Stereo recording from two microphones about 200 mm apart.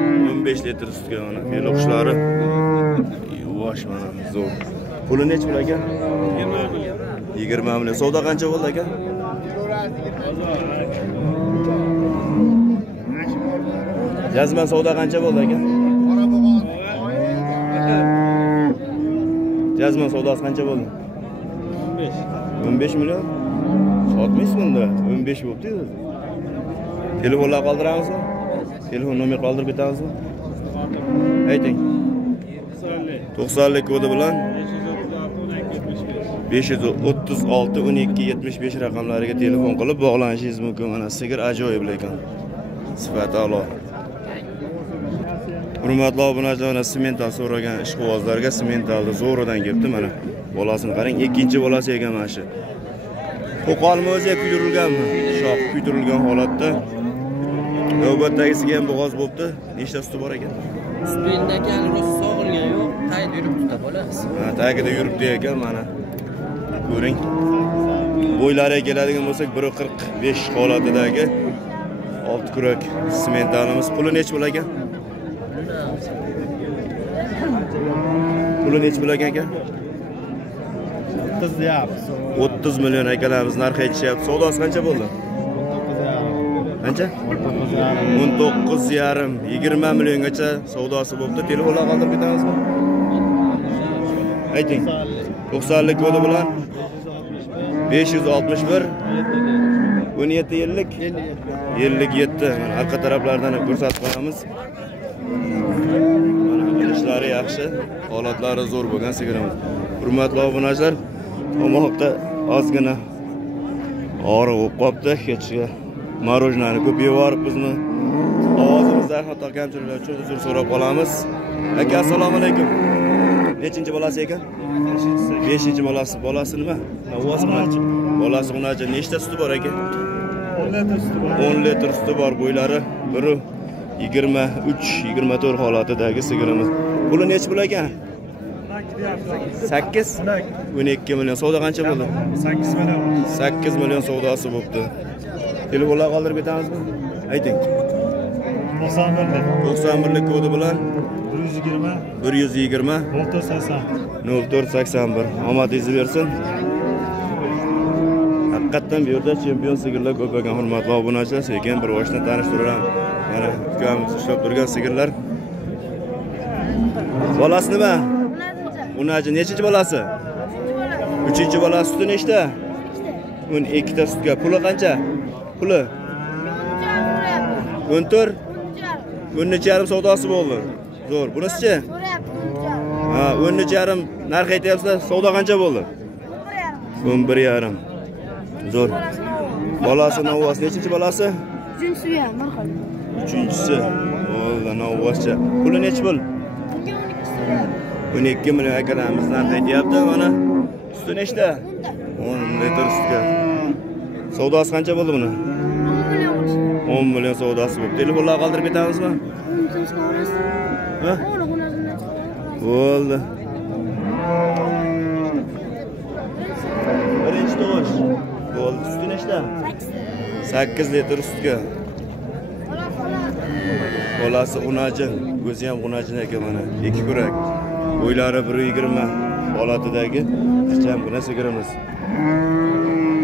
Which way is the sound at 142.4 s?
55° right (ahead or behind).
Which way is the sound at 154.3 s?
Centre (ahead or behind).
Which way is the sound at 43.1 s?
Centre (ahead or behind).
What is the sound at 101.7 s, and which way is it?
Speech, 5° right (ahead or behind).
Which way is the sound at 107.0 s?
5° left (ahead or behind).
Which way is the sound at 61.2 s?
55° right (ahead or behind).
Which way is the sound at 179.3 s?
5° right (ahead or behind).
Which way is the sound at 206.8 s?
5° right (ahead or behind).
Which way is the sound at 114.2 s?
10° right (ahead or behind).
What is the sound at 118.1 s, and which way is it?
Dog, 35° left (ahead or behind).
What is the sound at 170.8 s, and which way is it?
Music, centre (ahead or behind).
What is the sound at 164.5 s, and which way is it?
A man's voice, 5° right (ahead or behind).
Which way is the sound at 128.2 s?
Centre (ahead or behind).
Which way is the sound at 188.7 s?
15° right (ahead or behind).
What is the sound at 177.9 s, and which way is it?
A man's voice, 5° right (ahead or behind).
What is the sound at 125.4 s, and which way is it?
A man's voice, 10° right (ahead or behind).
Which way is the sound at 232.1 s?
50° right (ahead or behind).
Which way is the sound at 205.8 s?
45° left (ahead or behind).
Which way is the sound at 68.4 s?
5° right (ahead or behind).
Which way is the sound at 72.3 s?
5° right (ahead or behind).